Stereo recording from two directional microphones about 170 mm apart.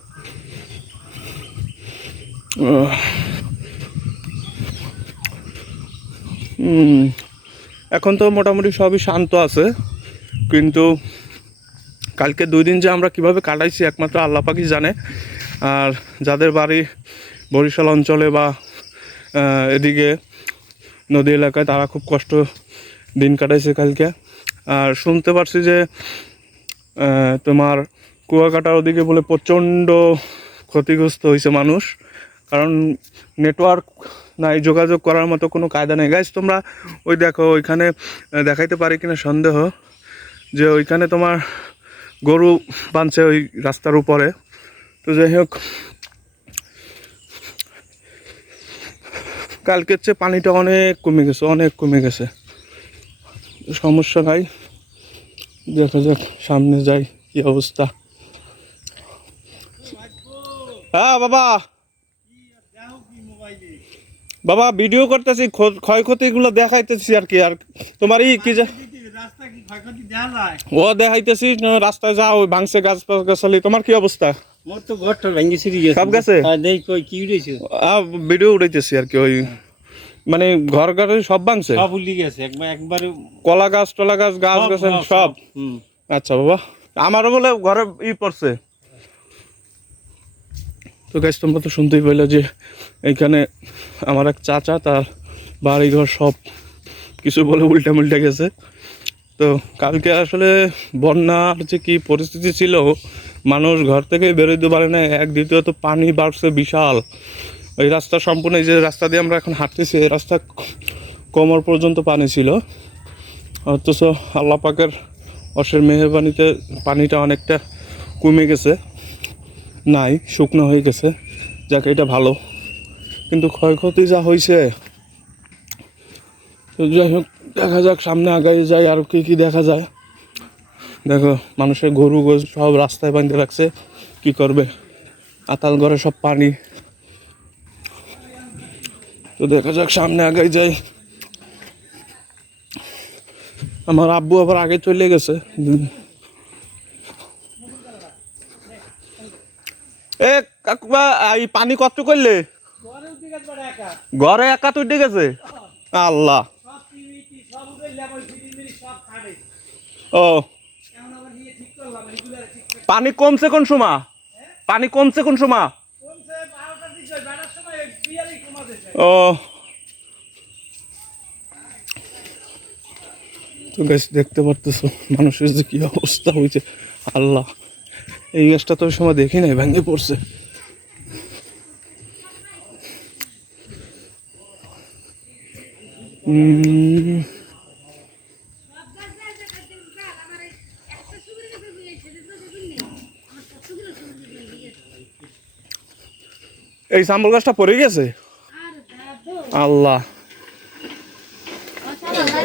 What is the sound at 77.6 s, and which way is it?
Speech, 45° right (ahead or behind).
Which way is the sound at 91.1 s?
25° right (ahead or behind).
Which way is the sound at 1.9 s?
40° right (ahead or behind).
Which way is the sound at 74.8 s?
25° right (ahead or behind).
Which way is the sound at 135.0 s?
40° right (ahead or behind).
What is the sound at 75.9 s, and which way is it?
Speech, 60° right (ahead or behind).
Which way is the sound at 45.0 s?
20° right (ahead or behind).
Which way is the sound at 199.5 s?
55° right (ahead or behind).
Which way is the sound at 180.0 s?
40° right (ahead or behind).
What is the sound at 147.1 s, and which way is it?
Cricket, 40° right (ahead or behind).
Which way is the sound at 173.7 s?
50° right (ahead or behind).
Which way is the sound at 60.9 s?
40° right (ahead or behind).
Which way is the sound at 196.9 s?
50° right (ahead or behind).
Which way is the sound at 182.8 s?
55° right (ahead or behind).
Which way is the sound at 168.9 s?
35° right (ahead or behind).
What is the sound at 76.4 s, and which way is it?
Speech, 35° right (ahead or behind).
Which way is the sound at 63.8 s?
40° right (ahead or behind).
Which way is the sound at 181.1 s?
55° right (ahead or behind).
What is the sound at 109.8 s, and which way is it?
Speech, 45° right (ahead or behind).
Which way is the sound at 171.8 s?
45° right (ahead or behind).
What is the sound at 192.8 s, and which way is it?
Bird, 55° right (ahead or behind).